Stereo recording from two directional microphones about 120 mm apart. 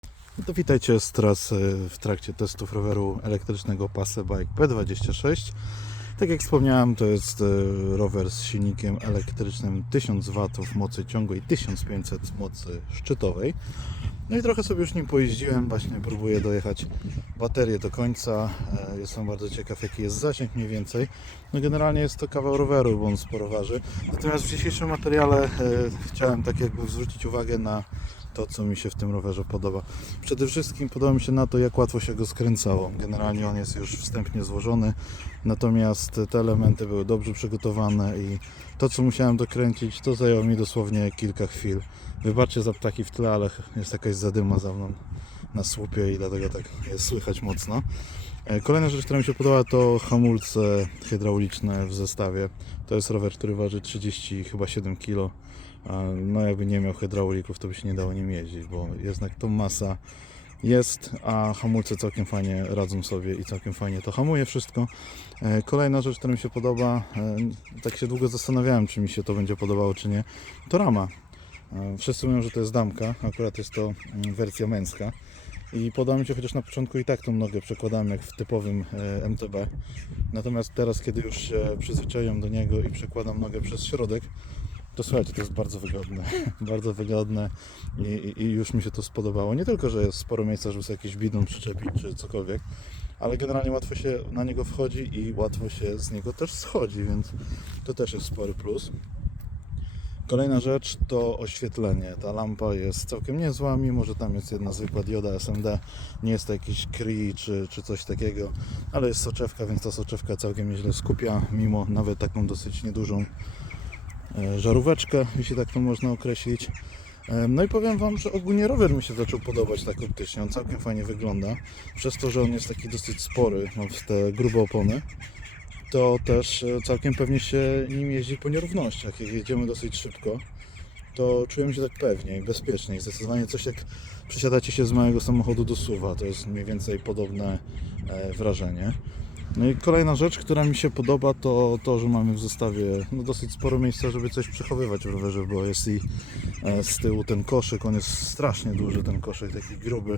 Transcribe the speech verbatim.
To witajcie z trasy w trakcie testów roweru elektrycznego Passebike P dwadzieścia sześć. Tak jak wspomniałem, to jest rower z silnikiem elektrycznym tysiąc watów mocy ciągłej, tysiąc pięćset mocy szczytowej. No i trochę sobie już nim pojeździłem, właśnie próbuję dojechać baterię do końca. Jestem bardzo ciekaw, jaki jest zasięg mniej więcej. No generalnie jest to kawał roweru, bo on sporo waży. Natomiast w dzisiejszym materiale chciałem tak jakby zwrócić uwagę na to, co mi się w tym rowerze podoba. Przede wszystkim podoba mi się na to, jak łatwo się go skręcało. Generalnie on jest już wstępnie złożony, natomiast te elementy były dobrze przygotowane i to, co musiałem dokręcić, to zajęło mi dosłownie kilka chwil. Wybaczcie za ptaki w tle, ale jest jakaś zadyma za mną na słupie i dlatego tak jest słychać mocno. Kolejna rzecz, która mi się podoba, to hamulce hydrauliczne w zestawie. To jest rower, który waży trzydzieści siedem kilo. No jakby nie miał hydraulików, to by się nie dało nim jeździć, bo jednak to masa jest, a hamulce całkiem fajnie radzą sobie i całkiem fajnie to hamuje wszystko. Kolejna rzecz, która mi się podoba, tak się długo zastanawiałem, czy mi się to będzie podobało, czy nie, to rama. Wszyscy mówią, że to jest damka, akurat jest to wersja męska. I podoba mi się, chociaż na początku i tak tą nogę przekładałem jak w typowym M T B. Natomiast teraz, kiedy już się przyzwyczaiłem do niego i przekładam nogę przez środek, to słuchajcie, to jest bardzo wygodne, bardzo wygodne i, i, i już mi się to spodobało. Nie tylko, że jest sporo miejsca, żeby sobie jakiś bidon przyczepić czy cokolwiek, ale generalnie łatwo się na niego wchodzi i łatwo się z niego też schodzi, więc to też jest spory plus. Kolejna rzecz to oświetlenie. Ta lampa jest całkiem niezła, mimo że tam jest jedna zwykła dioda S M D. Nie jest to jakiś Cree czy, czy coś takiego, ale jest soczewka, więc ta soczewka całkiem nieźle skupia, mimo nawet taką dosyć niedużą żaróweczkę, jeśli tak to można określić. No i powiem Wam, że ogólnie rower mi się zaczął podobać tak optycznie, on całkiem fajnie wygląda. Przez to, że on jest taki dosyć spory, ma te grube opony, to też całkiem pewnie się nim jeździ po nierównościach. Jak jedziemy dosyć szybko, to czujemy się tak pewniej, bezpieczniej. Zdecydowanie coś jak przesiadacie się z małego samochodu do suwa, to jest mniej więcej podobne wrażenie. No i kolejna rzecz, która mi się podoba, to to, że mamy w zestawie no, dosyć sporo miejsca, żeby coś przechowywać w rowerze, bo jest i z tyłu ten koszyk, on jest strasznie duży, ten koszyk taki gruby.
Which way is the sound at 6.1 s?
20° left (ahead or behind).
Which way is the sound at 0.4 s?
35° left (ahead or behind).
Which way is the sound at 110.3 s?
50° left (ahead or behind).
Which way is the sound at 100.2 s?
40° left (ahead or behind).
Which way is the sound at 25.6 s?
30° left (ahead or behind).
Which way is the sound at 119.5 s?
45° left (ahead or behind).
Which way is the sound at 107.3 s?
30° left (ahead or behind).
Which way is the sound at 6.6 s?
35° left (ahead or behind).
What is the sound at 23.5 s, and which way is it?
Speech, 40° left (ahead or behind).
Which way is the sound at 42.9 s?
45° left (ahead or behind).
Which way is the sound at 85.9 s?
55° left (ahead or behind).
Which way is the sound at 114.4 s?
50° left (ahead or behind).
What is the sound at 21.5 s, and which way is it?
Speech, 45° left (ahead or behind).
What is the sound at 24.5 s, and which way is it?
Speech, 25° left (ahead or behind).